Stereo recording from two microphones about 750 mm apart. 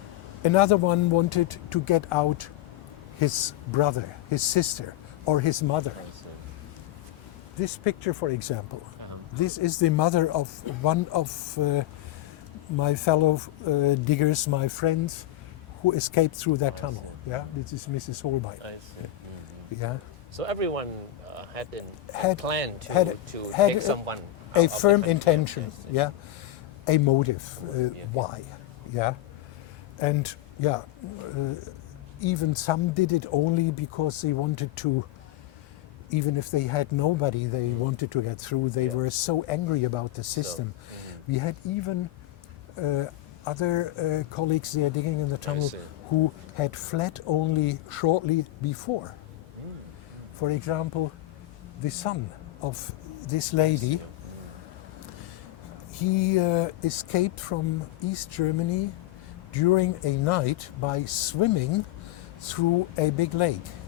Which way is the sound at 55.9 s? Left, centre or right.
Left.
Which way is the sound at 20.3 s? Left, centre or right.
Right.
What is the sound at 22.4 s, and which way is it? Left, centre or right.
Speech, right.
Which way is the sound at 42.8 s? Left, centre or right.
Left.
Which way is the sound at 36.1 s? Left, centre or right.
Left.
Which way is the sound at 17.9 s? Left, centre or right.
Left.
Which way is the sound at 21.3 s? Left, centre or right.
Right.